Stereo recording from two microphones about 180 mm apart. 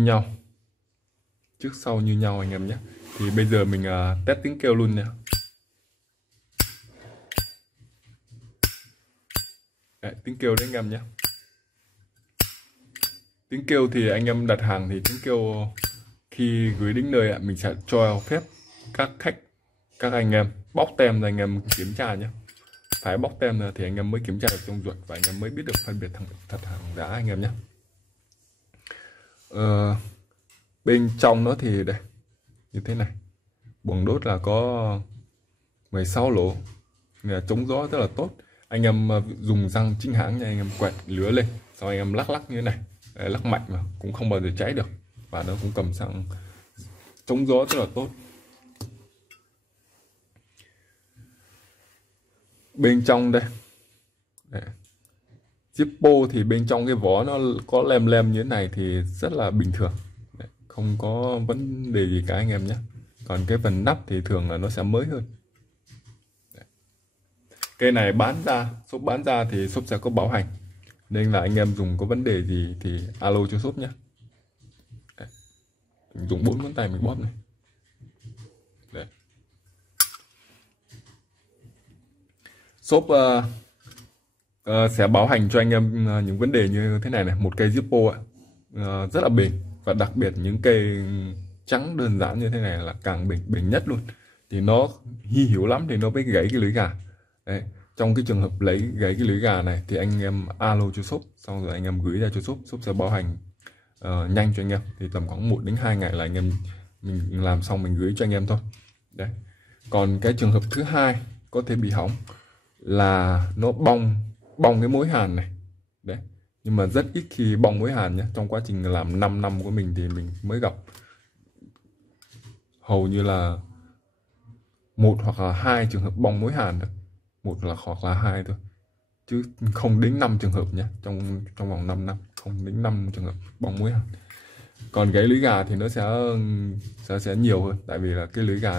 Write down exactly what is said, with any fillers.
nhau, trước sau như nhau anh em nhé. Thì bây giờ mình uh, test tiếng kêu luôn nha. Đấy, tiếng kêu đấy anh em nhé. Tiếng kêu thì anh em đặt hàng thì tiếng kêu khi gửi đến nơi ạ, mình sẽ cho phép các khách, các anh em bóc tem ra anh em kiểm tra nhé. Phải bóc tem ra thì anh em mới kiểm tra được trong ruột và anh em mới biết được phân biệt thằng thật hàng giả anh em nhé. Ờ, bên trong nó thì đây như thế này, buồng đốt là có mười sáu lỗ, là chống gió rất là tốt. Anh em dùng răng chính hãng nha, anh em quẹt lửa lên, sau anh em lắc lắc như thế này, đấy, lắc mạnh mà cũng không bao giờ cháy được, và nó cũng cầm xăng chống gió rất là tốt. Bên trong đây, đây. Zippo thì bên trong cái vỏ nó có lem lem như thế này thì rất là bình thường, đấy, không có vấn đề gì cả anh em nhé. Còn cái phần nắp thì thường là nó sẽ mới hơn. Đấy. Cái này bán ra, shop bán ra thì shop sẽ có bảo hành, nên là anh em dùng có vấn đề gì thì alo cho shop nhé. Đấy. Mình dùng bốn ngón tay mình bóp này. Đấy. Shop uh, uh, sẽ bảo hành cho anh em uh, những vấn đề như thế này này. Một cây Zippo ạ, uh, rất là bền, và đặc biệt những cây trắng đơn giản như thế này là càng bền bền nhất luôn. Thì nó hy hữu lắm thì nó mới gãy cái lưới gà. Đấy. Trong cái trường hợp lấy gãy cái lưới gà này thì anh em alo cho shop, xong rồi anh em gửi ra cho shop, shop sẽ bảo hành uh, nhanh cho anh em. Thì tầm khoảng một đến hai ngày là anh em mình làm xong mình gửi cho anh em thôi. Đấy. Còn cái trường hợp thứ hai có thể bị hỏng là nó bong bong cái mối hàn này. Đấy. Nhưng mà rất ít khi bong mối hàn nhé. Trong quá trình làm năm năm của mình thì mình mới gặp hầu như là một hoặc là hai trường hợp bong mối hàn được, một là hoặc là hai thôi, chứ không đến năm trường hợp nhé. Trong trong vòng năm năm không đến năm trường hợp bong mối hàn. Còn cái lưới gà thì nó sẽ sẽ sẽ nhiều hơn, tại vì là cái lưới gà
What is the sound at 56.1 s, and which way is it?
Speech, 20° left (ahead or behind).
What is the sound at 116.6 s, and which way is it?
Speech, 15° left (ahead or behind).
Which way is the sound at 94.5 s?
30° left (ahead or behind).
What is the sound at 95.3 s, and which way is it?
Speech, 15° left (ahead or behind).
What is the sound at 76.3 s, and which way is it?
A man's voice, 30° left (ahead or behind).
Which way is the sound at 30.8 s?
20° left (ahead or behind).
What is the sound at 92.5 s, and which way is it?
Speech, 15° left (ahead or behind).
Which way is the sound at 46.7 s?
15° left (ahead or behind).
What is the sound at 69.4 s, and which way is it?
A man's voice, 5° left (ahead or behind).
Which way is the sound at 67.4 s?
15° left (ahead or behind).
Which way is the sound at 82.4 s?
25° left (ahead or behind).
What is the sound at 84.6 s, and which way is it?
A man's voice, 10° left (ahead or behind).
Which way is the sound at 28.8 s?
20° left (ahead or behind).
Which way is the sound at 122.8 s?
30° left (ahead or behind).